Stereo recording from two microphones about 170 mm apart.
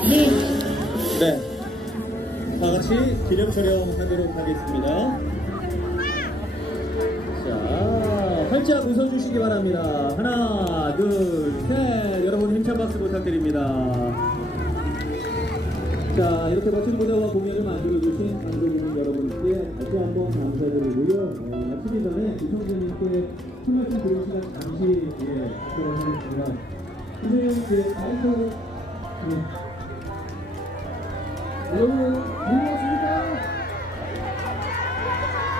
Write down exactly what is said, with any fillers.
네, 다 같이 기념 촬영하도록 하겠습니다. 자, 활짝 웃어주시기 바랍니다. 하나, 둘, 셋. 여러분 힘찬 박수 부탁드립니다. 자, 이렇게 멋진 무대와 공연을 만들어주신 감독님 여러분께 다시 한번 감사드리고요. 어, 마치기 전에 구청장님께 한 말씀 드릴 시간 잠시 예, 하도록 하겠습니다. 이제 이제 아이고, 네. 여러분, 안녕하십니까?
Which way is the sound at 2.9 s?
75° left (ahead or behind).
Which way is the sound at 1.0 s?
Centre (ahead or behind).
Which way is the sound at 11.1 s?
Centre (ahead or behind).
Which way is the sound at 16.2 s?
30° left (ahead or behind).